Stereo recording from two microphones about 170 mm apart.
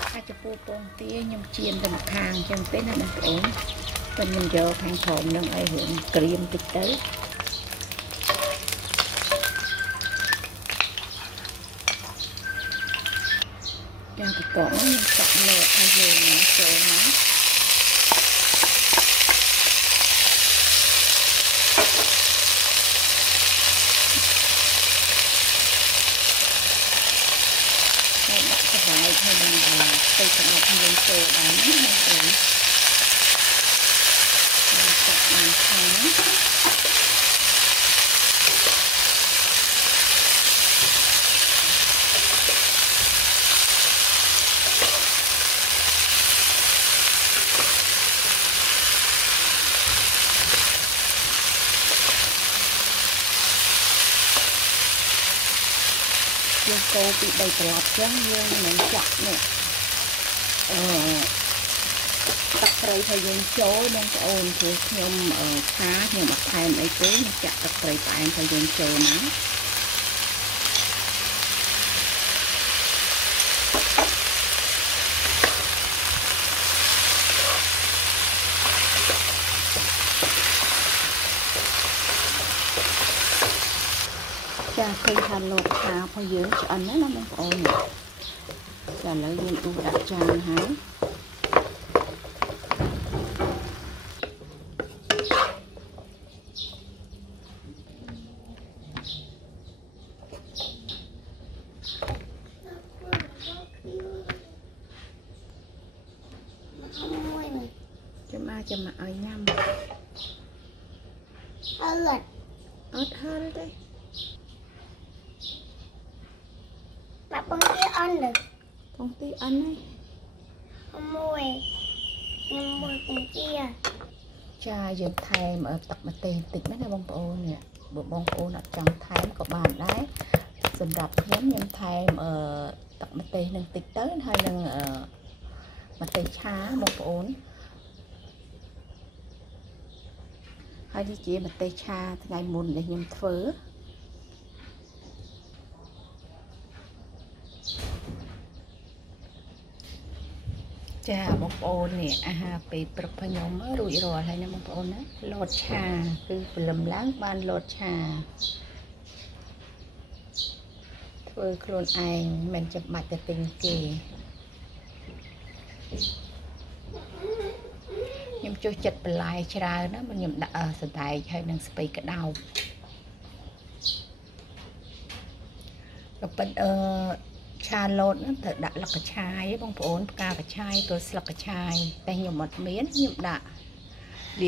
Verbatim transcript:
อาจจะปูปงเตี้ยยำเชียนแต่มาทางจังเป็นอะไรเองเป็นยำเยอะทางผอมนั่งไอเห็นเกรียมติดเต้ยังกระป๋องยังสับเลยอาเยนนะโจนะสบายให้มันไปสำหรับเรียนโตแบบนี้นะเองเราจับมันทั้งยังโตปีใบตลับเชื่องยังเหมือนจับเนี่ยเอ่อตักไตรพยังโจ้น้องจะโอนคือขยมเอ่อช้าขยมอัดแทนไอ้เต้จับตักไตรไปพยังโจ้นะจะเคยทานโลดชาพอเยอะอันนั้นนะมันโอนจะเลยยังดูดักจานหายจะมาจะมาเอาย่ำเอาหลัดเอาทานได้mà con tí ăn được con tí ăn này con mồi nhưng mồi con kia cha dừng thay mà tập mà tiền tịch mấy này bông ô nè bộ bông ô nè trong thay có bàn đấy dần đập nhóm nhân thay mà tập mà tiền nâng tịch tới hay nâng mà tiền chá bông ổn hay đi chỉ mà tiền cha thì ngày mùn để nhầm phớ cha bông ôn nè à bị bật phơi nhóm mới rủi rồi hay nè bông ôn á lột trà cứ lầm láng ban lột trà thôi clone anh mình chụp mặt từ tình kỳ nhưng cho chật lại trà nó mình nhầm đã sờ tay hay năng spray cả đầu bên ờชาโลดนั่นเถอะด่าหลักกระชายบางโผล่กากระชายตัวสลักกระชายแต่หยมหมดเมียนหยมด่าดี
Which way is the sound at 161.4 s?
20° right (ahead or behind).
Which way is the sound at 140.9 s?
20° right (ahead or behind).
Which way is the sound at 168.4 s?
Centre (ahead or behind).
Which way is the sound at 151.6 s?
10° left (ahead or behind).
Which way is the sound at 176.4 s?
20° left (ahead or behind).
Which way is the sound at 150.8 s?
15° left (ahead or behind).